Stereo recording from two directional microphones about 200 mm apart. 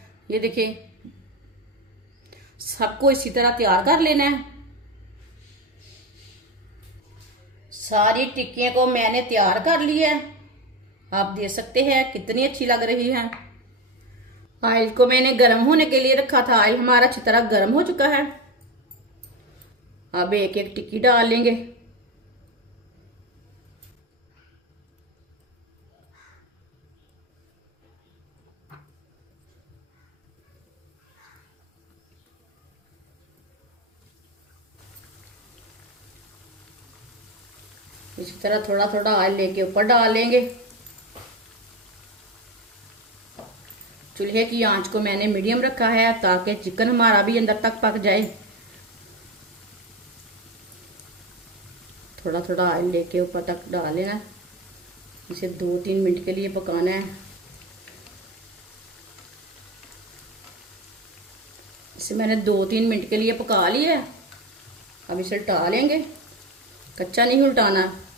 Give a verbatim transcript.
ये देखिए, सबको इसी तरह तैयार कर लेना है। सारी टिक्कियों को मैंने तैयार कर लिया है। आप देख सकते हैं कितनी अच्छी लग रही है। ऑयल को मैंने गर्म होने के लिए रखा था। ऑयल हमारा अच्छी तरह गर्म हो चुका है। अब एक एक टिक्की डाल लेंगे। इसी तरह थोड़ा थोड़ा ऑयल लेके ऊपर डाल लेंगे। चूल्हे की आंच को मैंने मीडियम रखा है ताकि चिकन हमारा भी अंदर तक पक जाए। थोड़ा थोड़ा ऑयल लेके ऊपर तक डाल लेना। इसे दो तीन मिनट के लिए पकाना है। इसे मैंने दो तीन मिनट के लिए पका लिया है। अब इसे उल्टा लेंगे। कच्चा नहीं उल्टाना।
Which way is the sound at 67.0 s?
50° right (ahead or behind).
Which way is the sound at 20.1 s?
50° right (ahead or behind).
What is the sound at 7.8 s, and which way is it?
A woman's voice, 40° right (ahead or behind).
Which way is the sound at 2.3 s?
50° right (ahead or behind).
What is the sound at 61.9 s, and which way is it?
Speech, 50° right (ahead or behind).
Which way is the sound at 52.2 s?
50° right (ahead or behind).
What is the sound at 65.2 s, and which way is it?
Speech, 45° right (ahead or behind).